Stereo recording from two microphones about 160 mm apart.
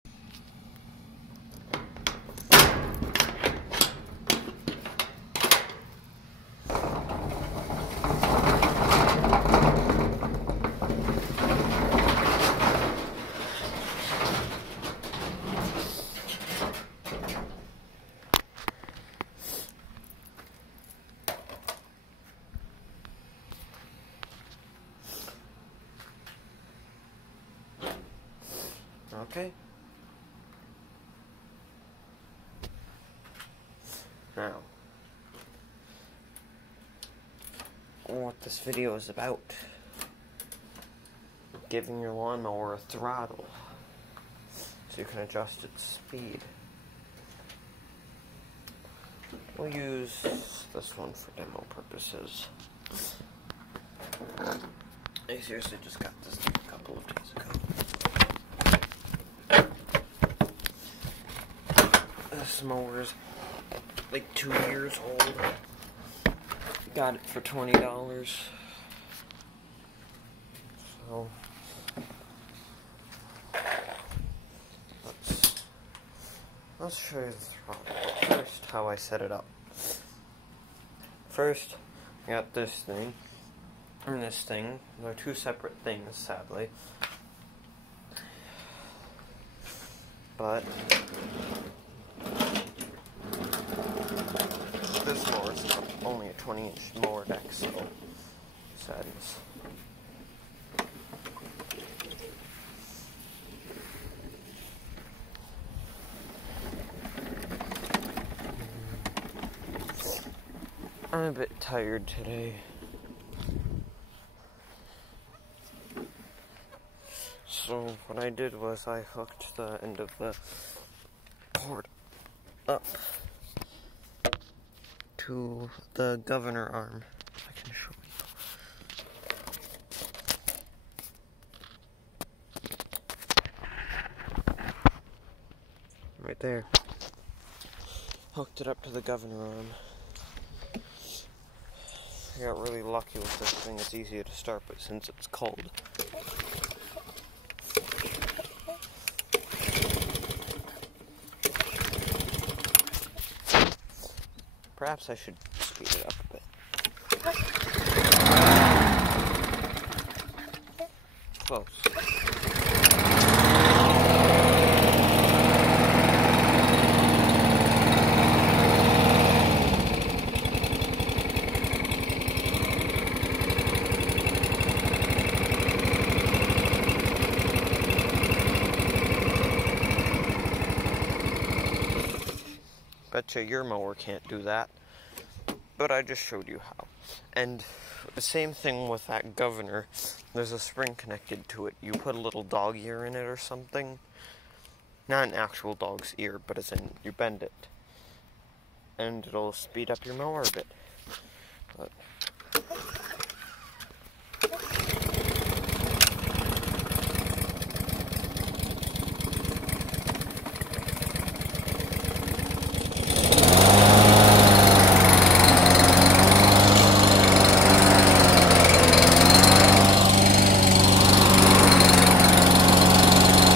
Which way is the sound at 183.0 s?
25° right (ahead or behind).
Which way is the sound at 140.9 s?
45° right (ahead or behind).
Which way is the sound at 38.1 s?
10° right (ahead or behind).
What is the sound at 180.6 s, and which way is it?
Lawn mower, 15° right (ahead or behind).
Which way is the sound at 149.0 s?
50° left (ahead or behind).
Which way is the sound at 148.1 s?
40° left (ahead or behind).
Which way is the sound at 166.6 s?
30° right (ahead or behind).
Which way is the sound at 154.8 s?
5° right (ahead or behind).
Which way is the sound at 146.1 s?
35° left (ahead or behind).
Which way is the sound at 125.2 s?
20° left (ahead or behind).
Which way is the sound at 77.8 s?
30° right (ahead or behind).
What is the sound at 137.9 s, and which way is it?
Speech, 40° right (ahead or behind).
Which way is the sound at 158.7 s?
10° left (ahead or behind).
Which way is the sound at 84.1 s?
10° right (ahead or behind).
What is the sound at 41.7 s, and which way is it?
Speech, 10° right (ahead or behind).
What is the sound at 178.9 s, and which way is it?
Vehicle, 5° right (ahead or behind).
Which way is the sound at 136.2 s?
35° right (ahead or behind).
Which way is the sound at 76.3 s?
25° right (ahead or behind).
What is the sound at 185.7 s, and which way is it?
Speech, 15° right (ahead or behind).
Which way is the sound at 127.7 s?
10° right (ahead or behind).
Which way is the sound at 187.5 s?
25° right (ahead or behind).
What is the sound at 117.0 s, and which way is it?
Speech, 10° right (ahead or behind).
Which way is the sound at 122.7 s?
15° left (ahead or behind).